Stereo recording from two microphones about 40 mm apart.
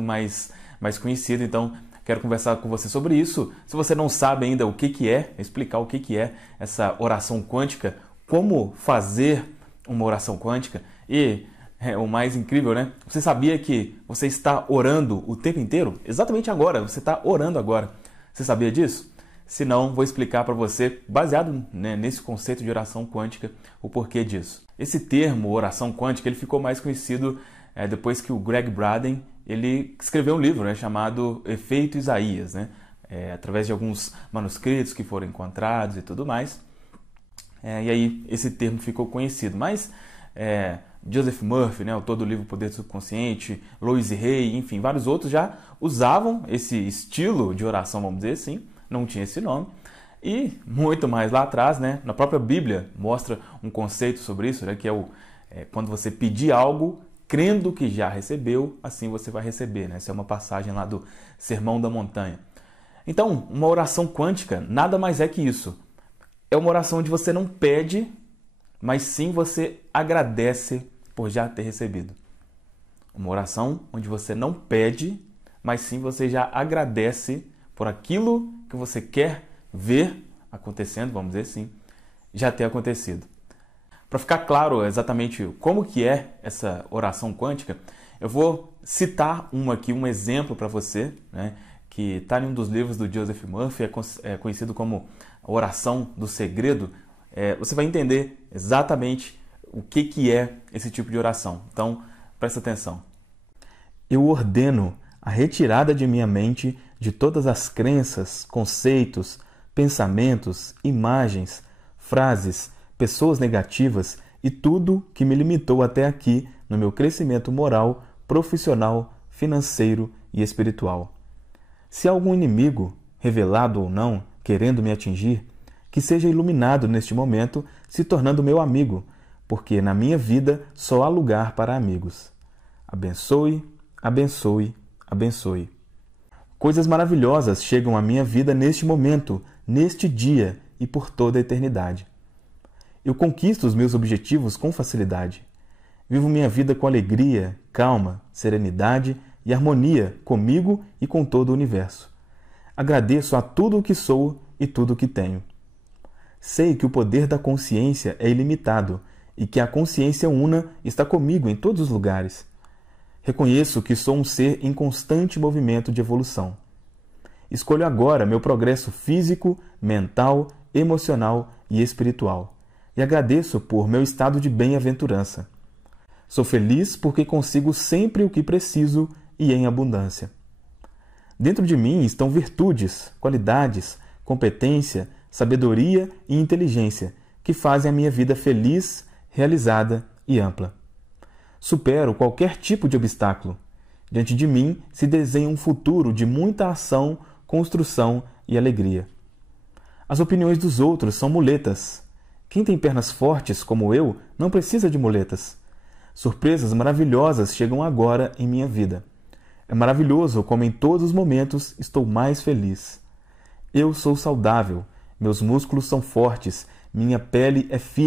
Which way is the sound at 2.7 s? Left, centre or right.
Centre.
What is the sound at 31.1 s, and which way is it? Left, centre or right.
Speech, centre.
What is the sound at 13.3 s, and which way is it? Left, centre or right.
A man's voice, centre.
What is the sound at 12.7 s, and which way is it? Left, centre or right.
Speech, centre.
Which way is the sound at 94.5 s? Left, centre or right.
Right.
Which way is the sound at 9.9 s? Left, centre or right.
Centre.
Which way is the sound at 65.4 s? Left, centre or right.
Right.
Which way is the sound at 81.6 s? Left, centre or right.
Centre.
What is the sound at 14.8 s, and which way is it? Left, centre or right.
Speech, centre.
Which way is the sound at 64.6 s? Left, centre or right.
Centre.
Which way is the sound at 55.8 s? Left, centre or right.
Right.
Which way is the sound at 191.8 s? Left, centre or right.
Centre.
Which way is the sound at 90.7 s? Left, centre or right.
Centre.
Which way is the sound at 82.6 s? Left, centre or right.
Centre.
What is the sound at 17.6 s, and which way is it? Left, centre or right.
A man's voice, centre.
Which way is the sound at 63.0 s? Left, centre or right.
Centre.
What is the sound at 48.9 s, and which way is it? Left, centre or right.
Speech, centre.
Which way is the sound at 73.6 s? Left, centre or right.
Left.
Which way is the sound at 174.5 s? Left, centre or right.
Centre.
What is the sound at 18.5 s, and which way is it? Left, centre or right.
Speech, centre.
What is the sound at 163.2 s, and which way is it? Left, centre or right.
Speech, centre.